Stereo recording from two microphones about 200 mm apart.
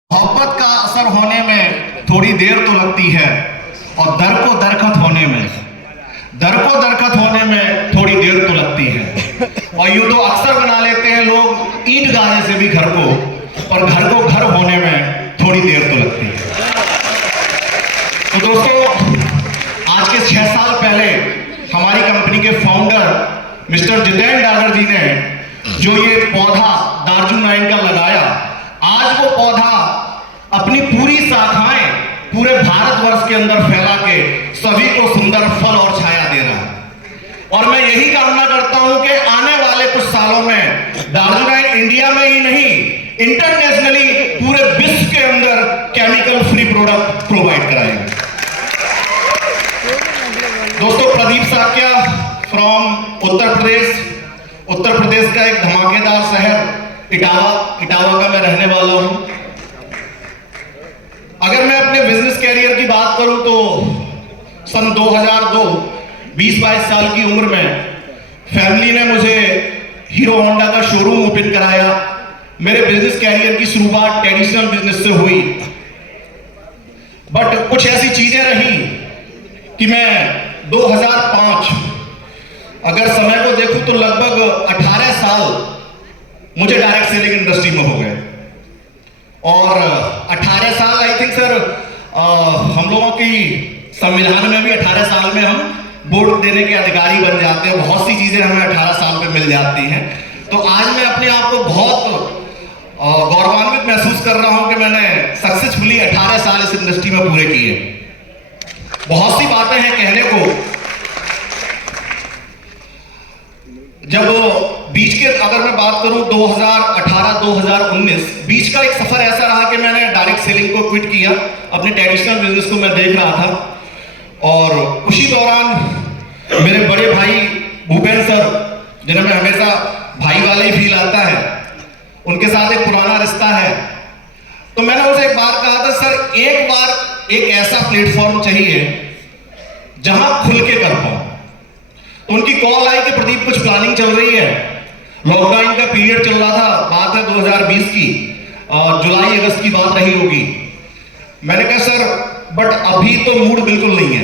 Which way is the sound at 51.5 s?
55° left (ahead or behind).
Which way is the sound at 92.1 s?
60° left (ahead or behind).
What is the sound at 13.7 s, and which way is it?
A man's voice, 55° left (ahead or behind).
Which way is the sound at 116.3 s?
55° left (ahead or behind).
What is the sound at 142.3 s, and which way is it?
A man's voice, 60° left (ahead or behind).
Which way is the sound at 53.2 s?
55° left (ahead or behind).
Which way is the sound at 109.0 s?
60° left (ahead or behind).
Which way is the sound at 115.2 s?
55° left (ahead or behind).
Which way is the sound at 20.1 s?
60° left (ahead or behind).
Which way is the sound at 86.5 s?
60° left (ahead or behind).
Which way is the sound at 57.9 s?
60° left (ahead or behind).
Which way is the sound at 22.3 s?
55° left (ahead or behind).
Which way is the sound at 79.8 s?
55° left (ahead or behind).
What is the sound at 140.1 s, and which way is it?
A man's voice, 55° left (ahead or behind).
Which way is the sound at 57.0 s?
55° left (ahead or behind).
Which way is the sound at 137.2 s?
60° left (ahead or behind).